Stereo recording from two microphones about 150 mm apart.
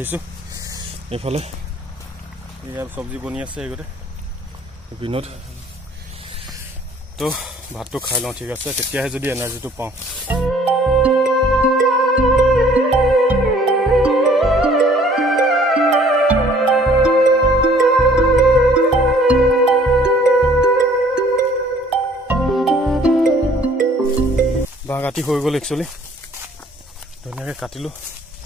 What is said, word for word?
এইফালে ইয়াৰ চব্জি বনি আছে এইগতে বিনোদ তো ভাতটো খাই লওঁ ঠিক আছে তেতিয়াহে যদি এনাৰ্জিটো পাওঁ বাগাতি হৈ গ'ল একচুয়ালি ধুনীয়াকৈ কাটিলো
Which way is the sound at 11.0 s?
Centre (ahead or behind).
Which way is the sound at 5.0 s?
35° right (ahead or behind).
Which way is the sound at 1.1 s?
45° right (ahead or behind).